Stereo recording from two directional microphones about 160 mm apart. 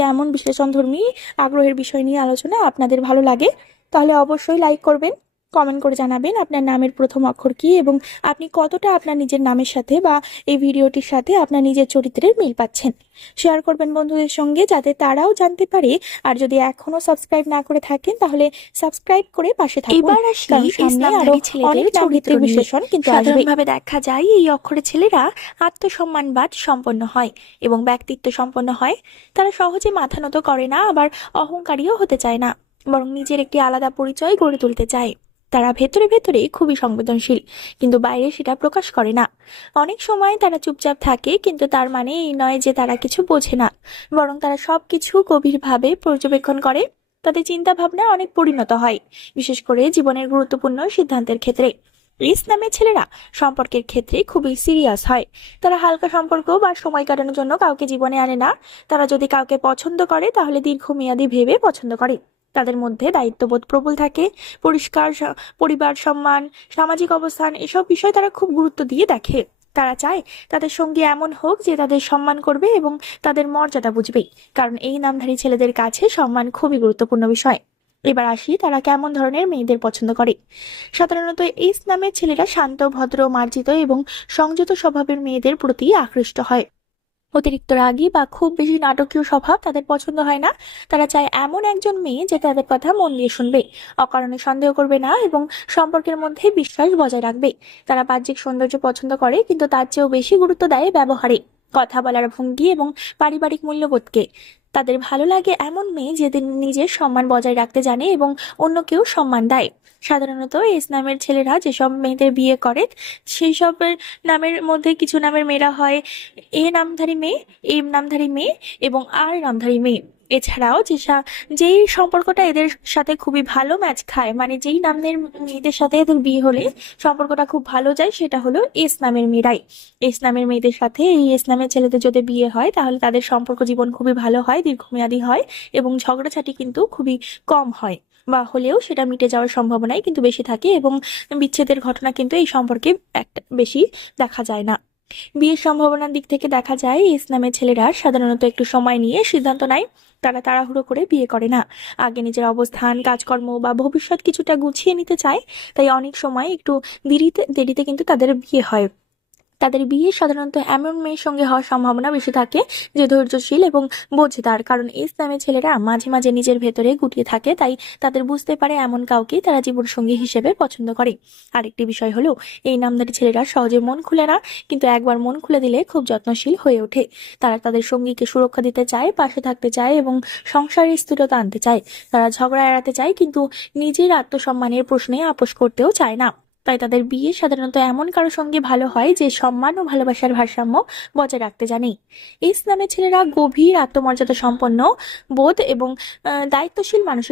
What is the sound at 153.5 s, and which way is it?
Speech, 30° left (ahead or behind).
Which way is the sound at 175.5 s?
35° left (ahead or behind).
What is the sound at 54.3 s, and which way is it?
Speech, 25° left (ahead or behind).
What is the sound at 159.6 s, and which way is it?
Speech, 30° left (ahead or behind).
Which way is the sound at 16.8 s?
25° left (ahead or behind).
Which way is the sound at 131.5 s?
40° left (ahead or behind).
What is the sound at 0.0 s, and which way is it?
A woman's voice, 30° left (ahead or behind).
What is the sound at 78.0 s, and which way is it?
A woman's voice, 35° left (ahead or behind).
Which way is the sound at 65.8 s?
35° left (ahead or behind).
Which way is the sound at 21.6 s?
30° left (ahead or behind).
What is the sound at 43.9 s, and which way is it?
A woman's voice, 25° left (ahead or behind).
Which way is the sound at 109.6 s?
40° left (ahead or behind).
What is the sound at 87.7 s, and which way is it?
A woman's voice, 30° left (ahead or behind).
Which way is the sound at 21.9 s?
35° left (ahead or behind).